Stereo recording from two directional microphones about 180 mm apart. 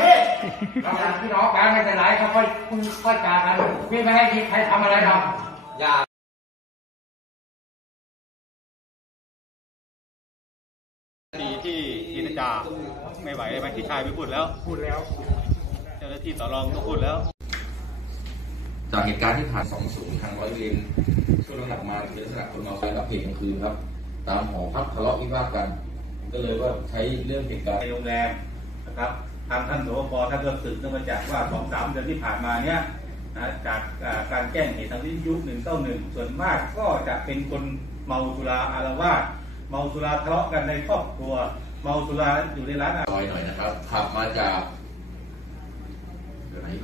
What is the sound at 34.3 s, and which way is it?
A man's voice, centre (ahead or behind).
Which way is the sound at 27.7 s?
Centre (ahead or behind).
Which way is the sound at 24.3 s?
20° right (ahead or behind).